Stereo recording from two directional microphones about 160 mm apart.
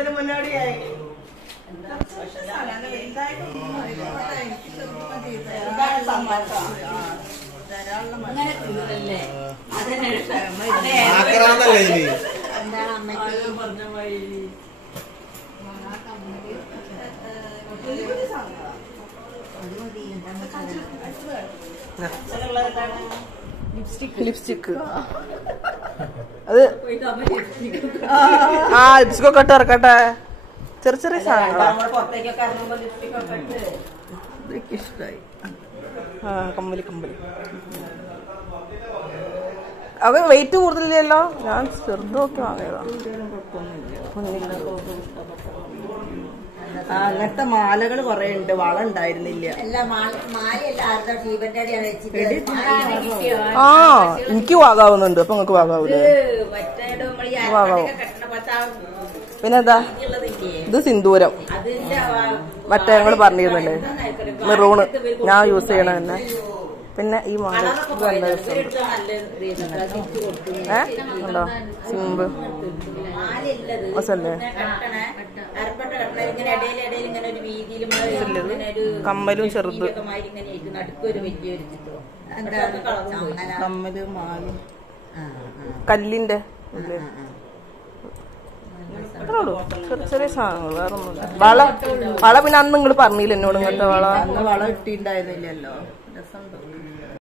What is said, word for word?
Lipstick അത് ആ ലിപ്സ്റ്റിക്കൊക്കെ ഇട്ട് ഇറക്കട്ടെ. ചെറിയ ചെറിയ സാധനങ്ങളൊക്കെ ഇഷ്ടായി. ആ കമ്മല് കമ്മല് അത് വെയിറ്റ് കൂടുതലില്ലല്ലോ. ഞാൻ ചെറുതൊക്കെ വാങ്ങിയതാ. അങ്ങനത്തെ മാലകൾ കൊറേ ഉണ്ട്. വള ഉണ്ടായിരുന്നില്ല. ആ എനിക്ക് വാങ്ങാവുന്നുണ്ട്. അപ്പൊ നിങ്ങക്ക് വാങ്ങാവൂലേ? വാങ്ങാവും. പിന്നെന്താ ഇത് സിന്ദൂരം മറ്റേ ഞങ്ങള് പറഞ്ഞിരുന്നല്ലേ മെറൂണ് ഞാൻ യൂസ് ചെയ്യണ തന്നെ. പിന്നെ ഈ മാല ഇത് നല്ല രസമുണ്ട്. ഏ ഉണ്ടോ സിമ്പ് അല്ലേ? കമ്മലും ചെറുത് കമ്മല് മാലും കല്ലിന്റെ ചെറിയ സാധനങ്ങൾ വേറെ ഒന്നുമില്ല. വള വള പിന്നെ അന്ന് നിങ്ങൾ പറഞ്ഞില്ല എന്നോട് ഇങ്ങനത്തെ വള വള കിട്ടിണ്ടായിരുന്നില്ലല്ലോ. രസം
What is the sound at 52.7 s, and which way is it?
Speech, 70° left (ahead or behind).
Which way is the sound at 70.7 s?
15° left (ahead or behind).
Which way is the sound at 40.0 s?
10° left (ahead or behind).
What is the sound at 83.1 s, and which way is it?
Speech, 75° left (ahead or behind).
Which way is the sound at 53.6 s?
20° left (ahead or behind).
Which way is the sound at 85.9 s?
15° left (ahead or behind).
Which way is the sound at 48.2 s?
15° left (ahead or behind).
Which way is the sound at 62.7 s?
10° left (ahead or behind).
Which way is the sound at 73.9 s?
15° left (ahead or behind).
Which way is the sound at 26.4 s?
5° left (ahead or behind).